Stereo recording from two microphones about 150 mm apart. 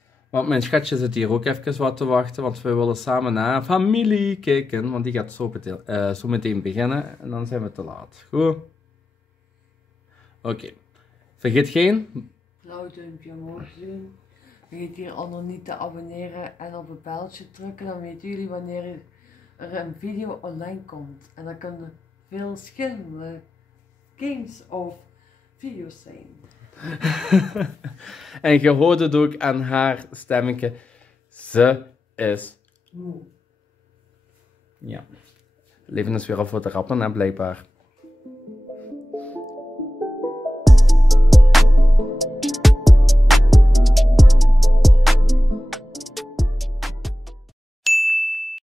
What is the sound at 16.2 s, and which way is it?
Speech, 60° left (ahead or behind).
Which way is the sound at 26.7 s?
5° left (ahead or behind).